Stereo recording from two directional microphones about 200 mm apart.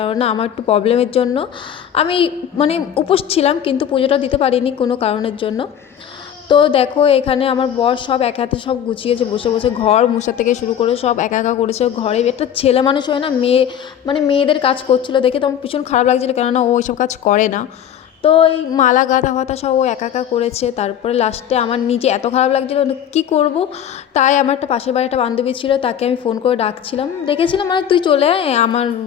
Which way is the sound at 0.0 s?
30° left (ahead or behind).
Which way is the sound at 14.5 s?
25° left (ahead or behind).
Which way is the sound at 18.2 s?
30° left (ahead or behind).